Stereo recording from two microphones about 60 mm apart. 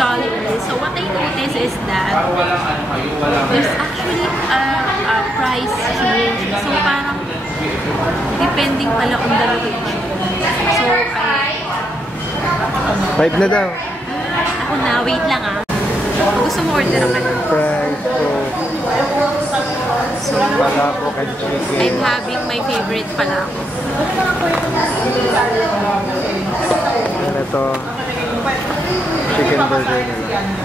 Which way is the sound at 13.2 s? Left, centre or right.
Centre.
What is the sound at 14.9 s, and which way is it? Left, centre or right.
A man's voice, centre.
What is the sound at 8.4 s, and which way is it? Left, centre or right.
A woman's voice, centre.